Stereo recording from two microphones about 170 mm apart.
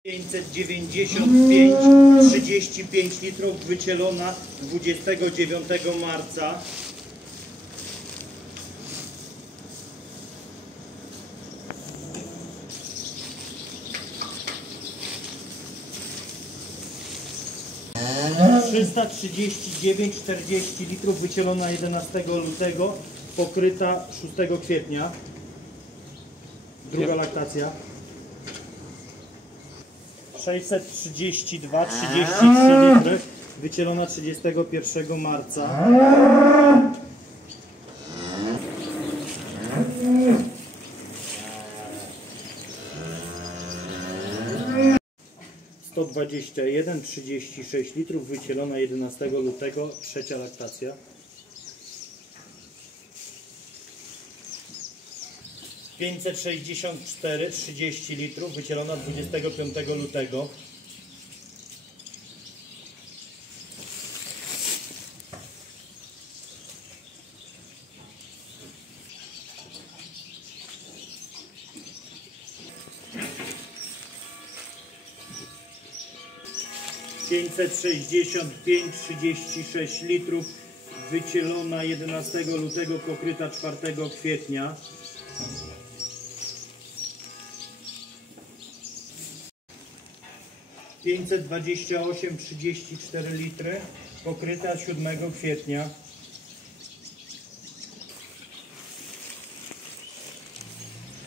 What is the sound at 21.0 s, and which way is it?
Speech, 45° left (ahead or behind).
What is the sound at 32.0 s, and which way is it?
Moo, 5° left (ahead or behind).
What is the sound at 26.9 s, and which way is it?
Speech, 50° left (ahead or behind).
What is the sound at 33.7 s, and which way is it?
Speech, 45° left (ahead or behind).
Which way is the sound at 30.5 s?
30° left (ahead or behind).